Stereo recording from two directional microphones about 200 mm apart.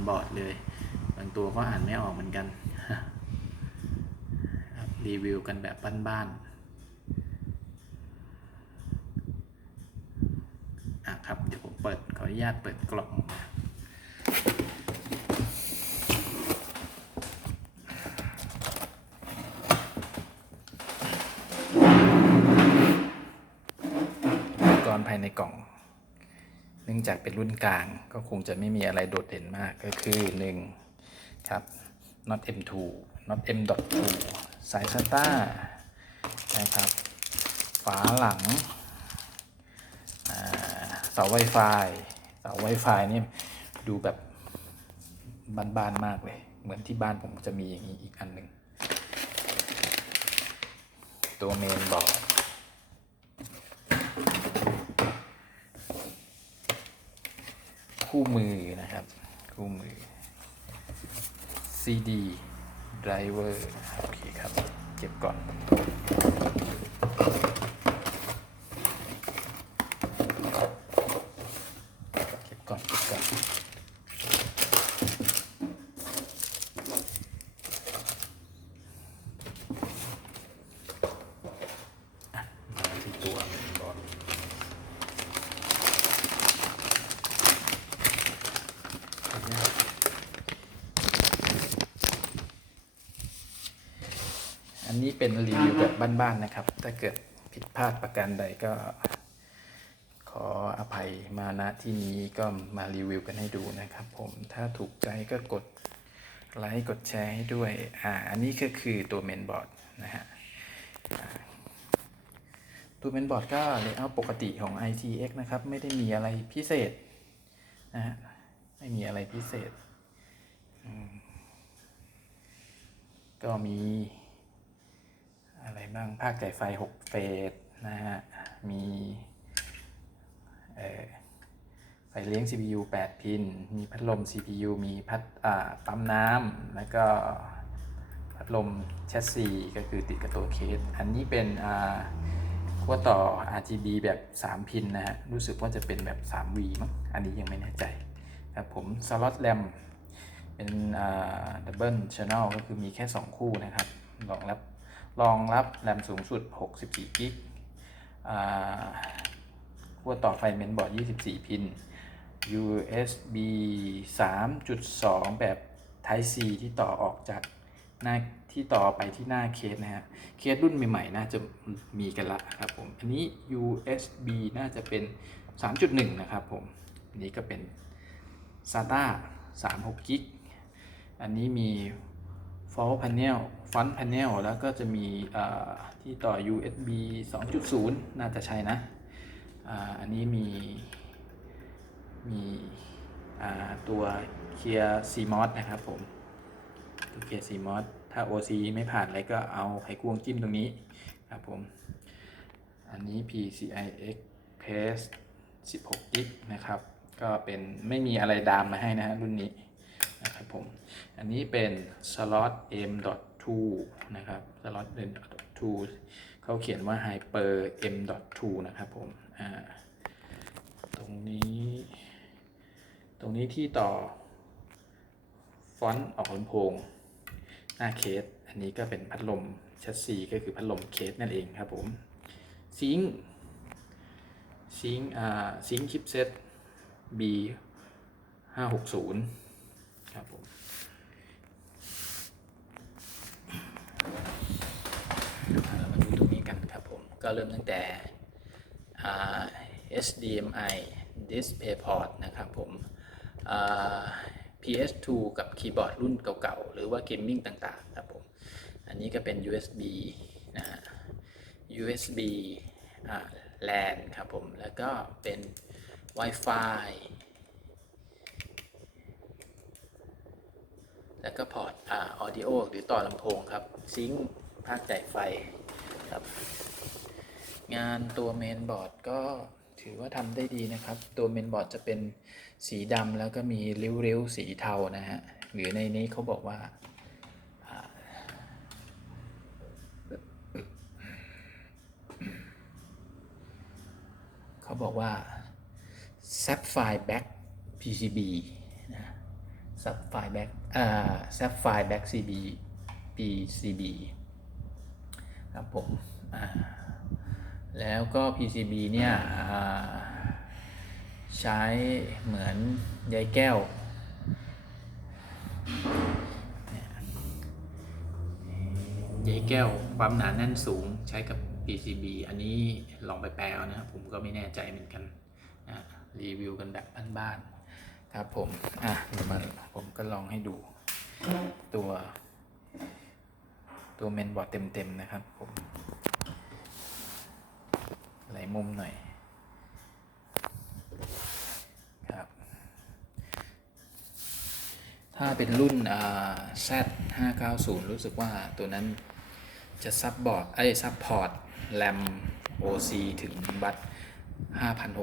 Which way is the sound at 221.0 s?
Centre (ahead or behind).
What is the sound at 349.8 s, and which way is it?
Speech, centre (ahead or behind).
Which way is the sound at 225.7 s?
Centre (ahead or behind).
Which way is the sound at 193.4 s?
5° right (ahead or behind).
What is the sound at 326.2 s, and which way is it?
A man's voice, 5° right (ahead or behind).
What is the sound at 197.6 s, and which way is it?
Speech, 5° right (ahead or behind).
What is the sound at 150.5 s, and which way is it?
Speech, 5° right (ahead or behind).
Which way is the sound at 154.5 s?
5° right (ahead or behind).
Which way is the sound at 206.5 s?
5° right (ahead or behind).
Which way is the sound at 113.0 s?
5° right (ahead or behind).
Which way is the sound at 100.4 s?
15° right (ahead or behind).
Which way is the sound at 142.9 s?
5° right (ahead or behind).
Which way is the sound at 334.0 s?
5° right (ahead or behind).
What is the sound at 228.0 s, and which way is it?
Speech, centre (ahead or behind).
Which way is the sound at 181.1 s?
5° right (ahead or behind).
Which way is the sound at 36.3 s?
15° right (ahead or behind).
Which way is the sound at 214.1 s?
Centre (ahead or behind).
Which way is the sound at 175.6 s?
5° right (ahead or behind).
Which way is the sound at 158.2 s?
5° right (ahead or behind).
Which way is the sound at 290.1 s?
5° left (ahead or behind).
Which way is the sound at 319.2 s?
5° right (ahead or behind).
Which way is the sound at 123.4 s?
5° right (ahead or behind).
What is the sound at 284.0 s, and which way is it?
A woman's voice, centre (ahead or behind).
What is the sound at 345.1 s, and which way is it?
Speech, 25° right (ahead or behind).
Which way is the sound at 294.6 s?
5° left (ahead or behind).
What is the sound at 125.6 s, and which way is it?
Speech, 5° right (ahead or behind).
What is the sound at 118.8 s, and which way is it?
Speech, 5° right (ahead or behind).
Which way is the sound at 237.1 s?
Centre (ahead or behind).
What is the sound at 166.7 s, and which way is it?
A man's voice, 10° right (ahead or behind).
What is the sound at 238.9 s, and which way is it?
Speech, 5° right (ahead or behind).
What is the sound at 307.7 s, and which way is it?
Speech, 10° left (ahead or behind).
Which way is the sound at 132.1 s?
10° right (ahead or behind).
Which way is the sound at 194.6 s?
5° right (ahead or behind).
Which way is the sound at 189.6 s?
5° right (ahead or behind).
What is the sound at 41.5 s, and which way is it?
Speech, centre (ahead or behind).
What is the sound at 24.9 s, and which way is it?
Speech, 5° right (ahead or behind).